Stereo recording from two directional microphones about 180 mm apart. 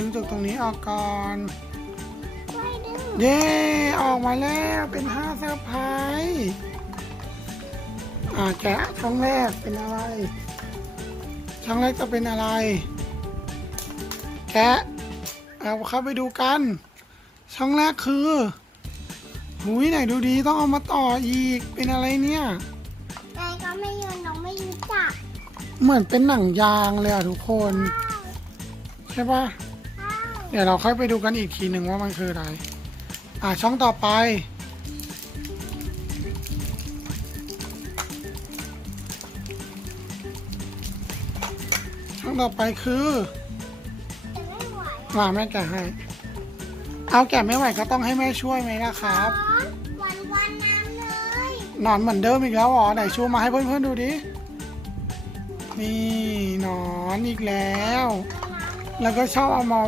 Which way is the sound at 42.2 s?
Centre (ahead or behind).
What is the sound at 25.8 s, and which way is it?
Speech, 30° right (ahead or behind).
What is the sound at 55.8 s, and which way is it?
Speech, centre (ahead or behind).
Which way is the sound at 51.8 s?
Centre (ahead or behind).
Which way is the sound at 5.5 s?
Centre (ahead or behind).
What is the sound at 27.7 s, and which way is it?
Speech, 5° right (ahead or behind).